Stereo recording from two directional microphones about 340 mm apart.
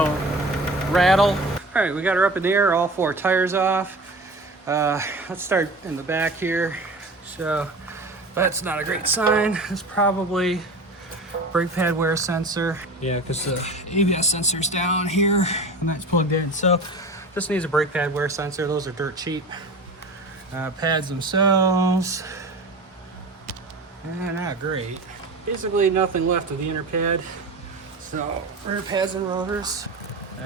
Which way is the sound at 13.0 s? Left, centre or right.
Centre.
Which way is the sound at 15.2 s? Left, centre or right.
Centre.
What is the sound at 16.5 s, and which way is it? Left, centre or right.
Speech, centre.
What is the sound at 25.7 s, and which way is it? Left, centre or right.
Speech, right.